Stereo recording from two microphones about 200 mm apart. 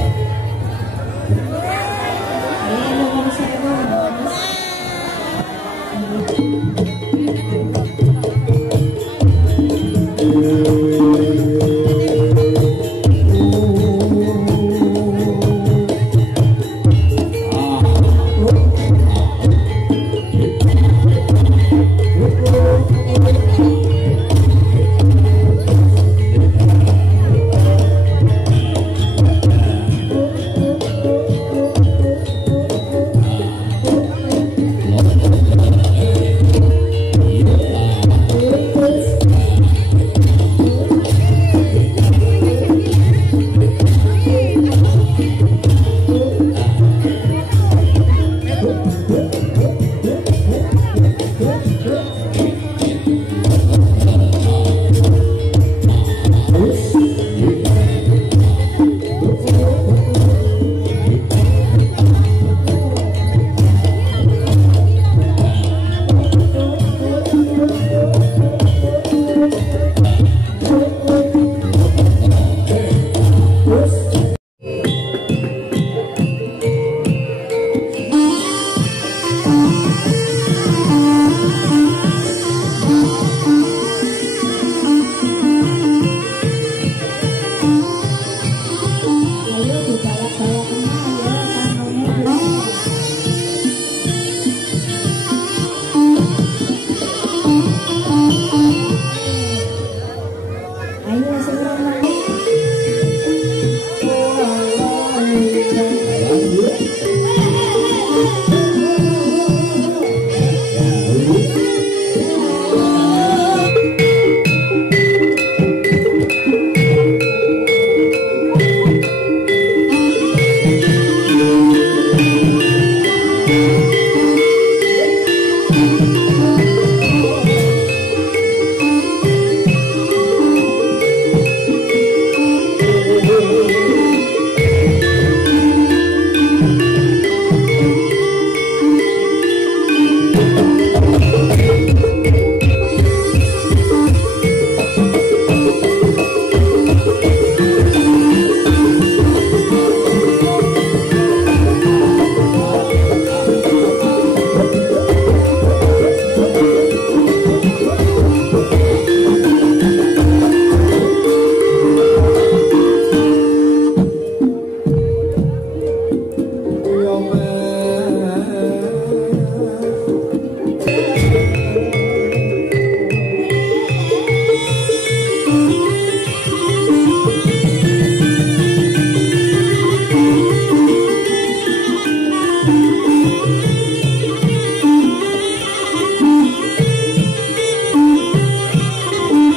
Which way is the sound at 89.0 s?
25° right (ahead or behind).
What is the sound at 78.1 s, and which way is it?
Music, 25° right (ahead or behind).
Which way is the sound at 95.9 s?
25° right (ahead or behind).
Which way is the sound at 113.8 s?
45° right (ahead or behind).